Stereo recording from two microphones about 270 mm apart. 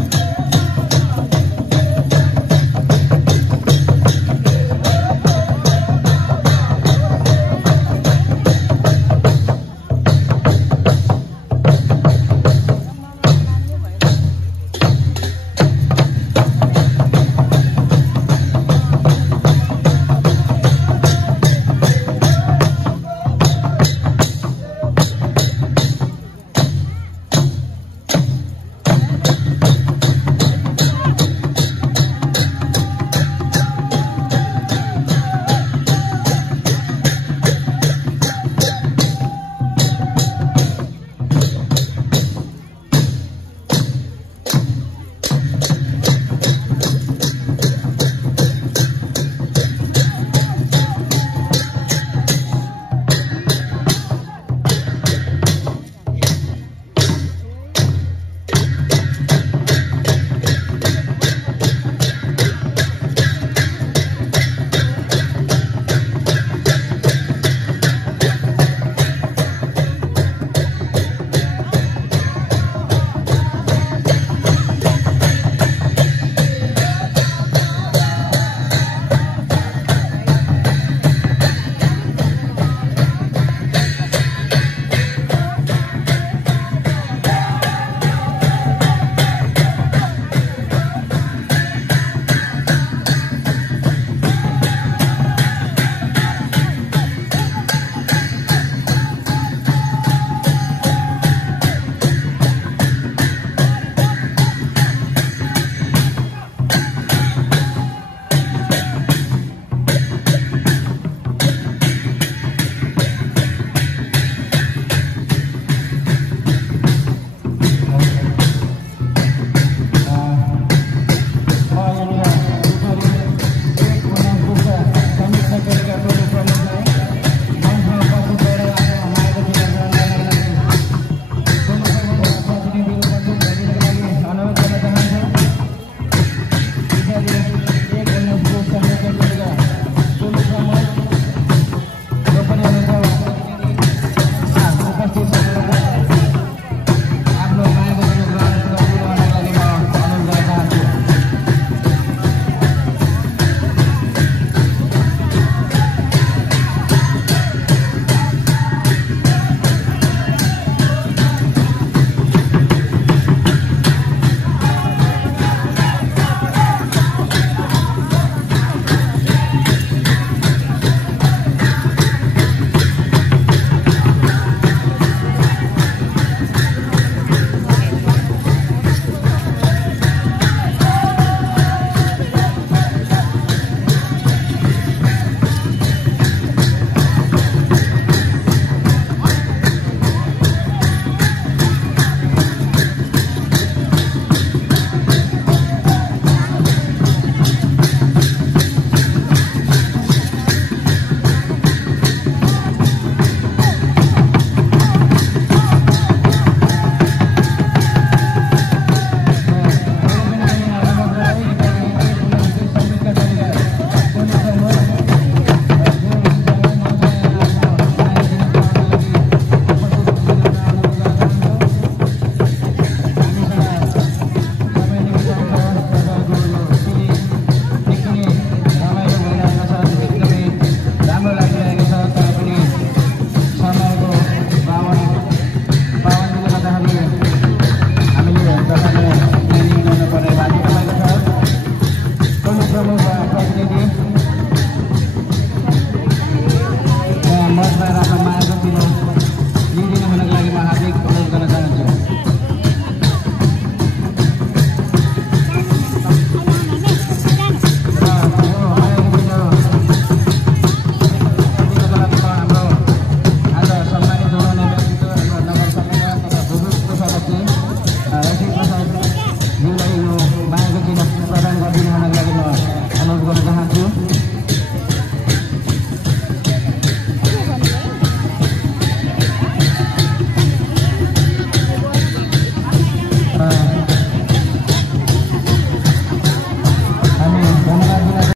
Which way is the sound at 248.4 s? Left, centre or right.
Centre.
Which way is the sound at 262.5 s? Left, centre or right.
Centre.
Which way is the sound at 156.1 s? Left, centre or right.
Centre.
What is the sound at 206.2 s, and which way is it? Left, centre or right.
Music, centre.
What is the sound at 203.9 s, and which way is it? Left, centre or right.
Music, centre.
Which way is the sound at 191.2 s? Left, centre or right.
Centre.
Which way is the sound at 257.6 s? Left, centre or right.
Centre.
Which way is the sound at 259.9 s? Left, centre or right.
Centre.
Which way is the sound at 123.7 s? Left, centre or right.
Centre.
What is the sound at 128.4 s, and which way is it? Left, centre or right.
Music, centre.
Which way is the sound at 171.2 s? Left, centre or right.
Centre.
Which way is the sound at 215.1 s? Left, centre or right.
Centre.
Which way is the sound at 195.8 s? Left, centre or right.
Centre.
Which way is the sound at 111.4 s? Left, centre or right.
Centre.